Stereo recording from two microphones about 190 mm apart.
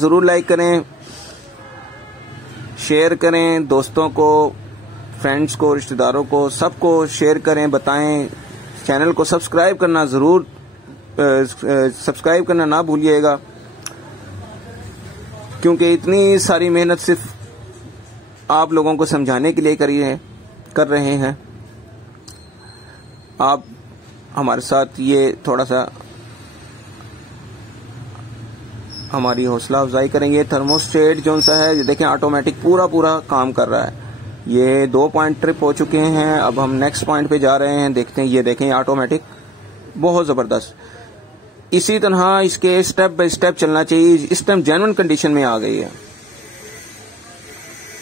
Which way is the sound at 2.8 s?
20° right (ahead or behind).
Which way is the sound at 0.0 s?
15° right (ahead or behind).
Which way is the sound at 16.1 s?
20° right (ahead or behind).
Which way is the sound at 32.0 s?
20° right (ahead or behind).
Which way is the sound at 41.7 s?
20° right (ahead or behind).